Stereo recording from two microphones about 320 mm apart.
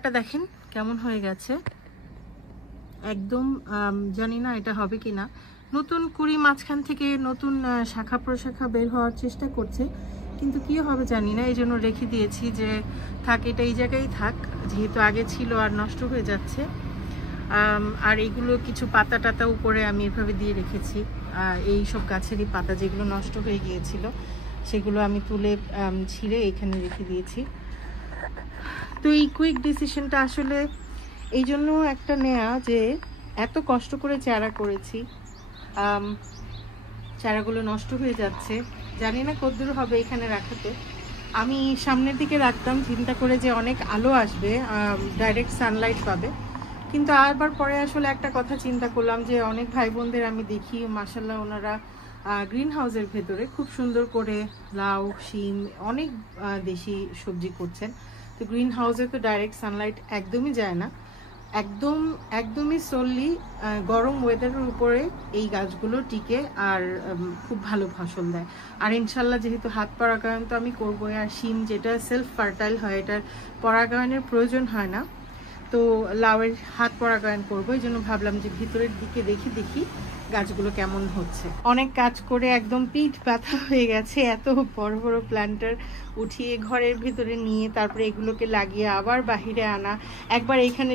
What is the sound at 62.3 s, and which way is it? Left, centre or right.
Speech, centre.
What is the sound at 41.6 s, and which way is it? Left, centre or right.
Speech, centre.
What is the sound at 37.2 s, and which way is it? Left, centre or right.
Speech, centre.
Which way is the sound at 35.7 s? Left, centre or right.
Centre.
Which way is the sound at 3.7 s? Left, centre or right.
Centre.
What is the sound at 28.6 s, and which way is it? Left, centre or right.
Speech, centre.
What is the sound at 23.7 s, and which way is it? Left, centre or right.
Speech, left.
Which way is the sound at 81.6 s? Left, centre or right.
Centre.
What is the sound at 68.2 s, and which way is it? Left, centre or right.
A woman's voice, centre.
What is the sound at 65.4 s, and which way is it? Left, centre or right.
Speech, centre.